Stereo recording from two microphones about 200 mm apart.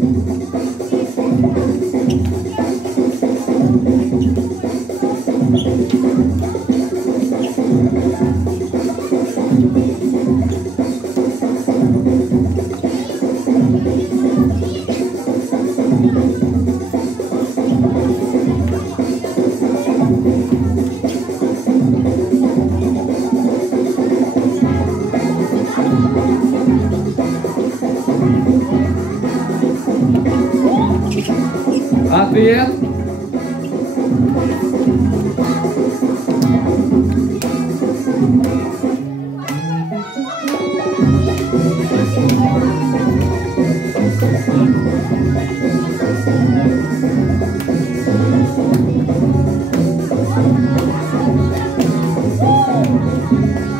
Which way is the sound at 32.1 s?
55° left (ahead or behind).